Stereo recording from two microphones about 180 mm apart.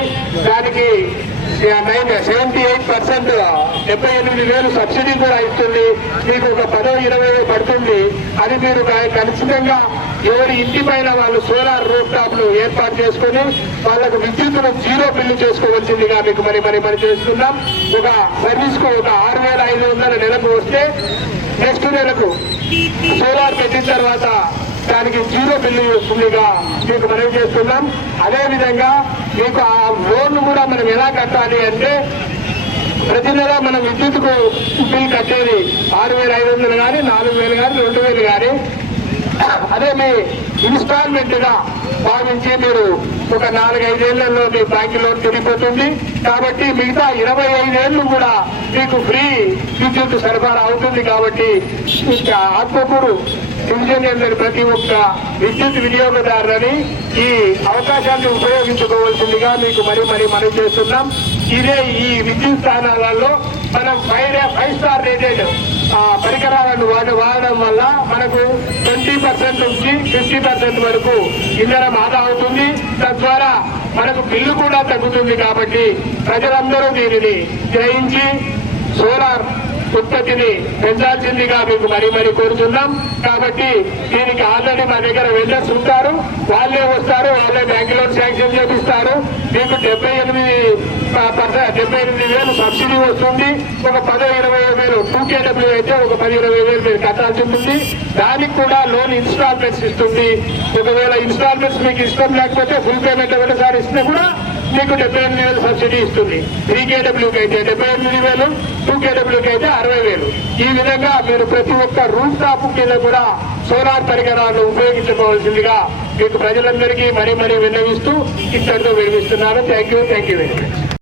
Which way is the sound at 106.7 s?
65° left (ahead or behind).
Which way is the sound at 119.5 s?
60° left (ahead or behind).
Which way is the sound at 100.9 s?
60° left (ahead or behind).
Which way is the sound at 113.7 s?
65° left (ahead or behind).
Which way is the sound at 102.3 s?
65° left (ahead or behind).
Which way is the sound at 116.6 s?
65° left (ahead or behind).